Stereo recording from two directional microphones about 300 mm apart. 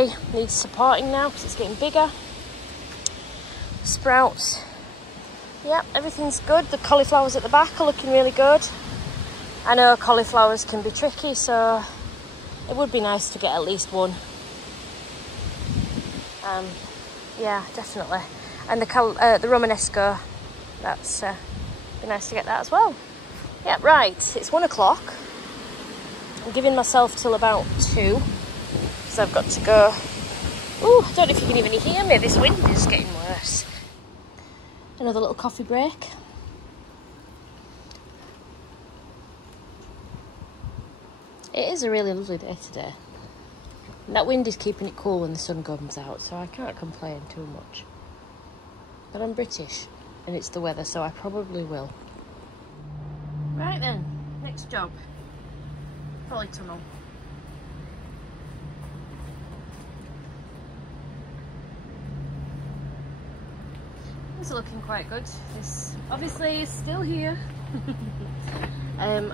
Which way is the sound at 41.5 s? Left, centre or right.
Centre.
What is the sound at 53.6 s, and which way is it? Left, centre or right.
Speech, centre.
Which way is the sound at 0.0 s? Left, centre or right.
Centre.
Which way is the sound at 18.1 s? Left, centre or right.
Centre.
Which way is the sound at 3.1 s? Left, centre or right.
Centre.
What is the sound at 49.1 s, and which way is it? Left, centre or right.
Speech, centre.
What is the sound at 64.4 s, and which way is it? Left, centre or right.
Speech, centre.